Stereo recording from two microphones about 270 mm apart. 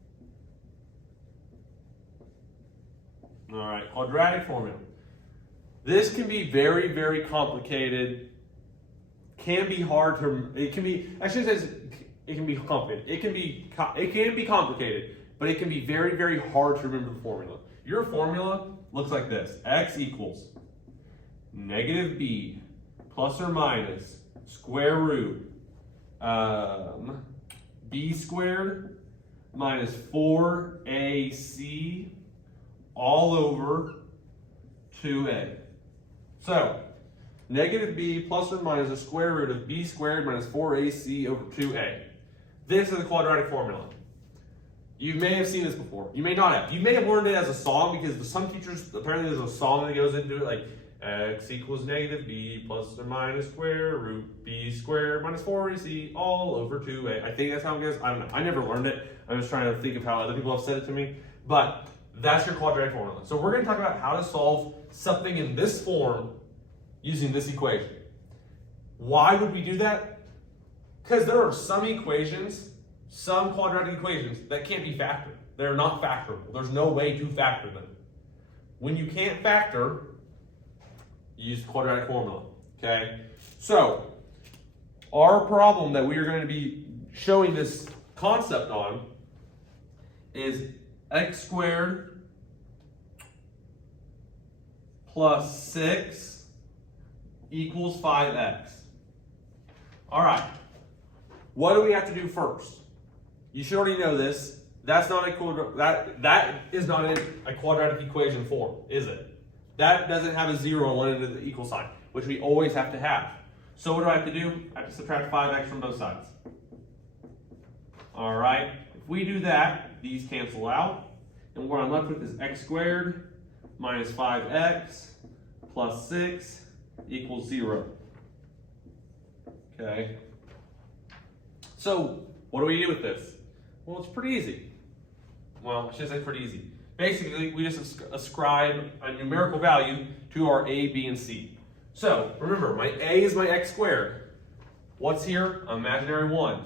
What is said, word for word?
All right, quadratic formula. This can be very, very complicated. Can be hard to, it can be, actually it says it can be complicated. It can be, it can be complicated, but it can be very, very hard to remember the formula. Your formula looks like this. X equals negative b plus or minus square root um, b squared minus four a c all over two a. So, negative b plus or minus the square root of b squared minus four a c over two a. This is the quadratic formula. You may have seen this before. You may not have. You may have learned it as a song because some teachers, apparently there's a song that goes into it like x equals negative b plus or minus square root b squared minus four a c all over two a. I think that's how it goes. I don't know. I never learned it. I'm just trying to think of how other people have said it to me. But that's your quadratic formula. So we're going to talk about how to solve something in this form using this equation. Why would we do that? Because there are some equations, some quadratic equations that can't be factored. They're not factorable. There's no way to factor them. When you can't factor, you use the quadratic formula, okay? So, our problem that we are going to be showing this concept on is x squared plus six equals five x. All right, what do we have to do first? You should already know this. That's not a quadra- that that is not a, a quadratic equation form, is it? That doesn't have a zero on one end of the equal sign, which we always have to have. So what do I have to do? I have to subtract five x from both sides. All right, if we do that, these cancel out, and what I'm left with is x squared minus five x plus six equals zero. Okay. So what do we do with this? Well, it's pretty easy. Well, I should say pretty easy. Basically, we just ascribe a numerical value to our a, b, and c. So remember, my a is my x squared. What's here? Imaginary one.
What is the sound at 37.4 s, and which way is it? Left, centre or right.
Speech, centre.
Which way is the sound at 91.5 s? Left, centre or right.
Centre.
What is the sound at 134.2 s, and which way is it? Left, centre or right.
A man's voice, centre.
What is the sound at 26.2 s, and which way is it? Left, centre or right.
Speech, centre.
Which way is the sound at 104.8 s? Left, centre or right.
Centre.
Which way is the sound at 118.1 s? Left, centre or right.
Centre.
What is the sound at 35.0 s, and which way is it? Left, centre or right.
Speech, centre.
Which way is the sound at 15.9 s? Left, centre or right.
Centre.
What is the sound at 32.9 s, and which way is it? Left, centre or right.
A man's voice, centre.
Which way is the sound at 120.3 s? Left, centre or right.
Centre.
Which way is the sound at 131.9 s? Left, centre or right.
Centre.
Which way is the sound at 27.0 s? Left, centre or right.
Centre.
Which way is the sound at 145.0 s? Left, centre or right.
Centre.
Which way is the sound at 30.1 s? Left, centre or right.
Centre.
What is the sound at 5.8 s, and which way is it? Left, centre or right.
A man's voice, centre.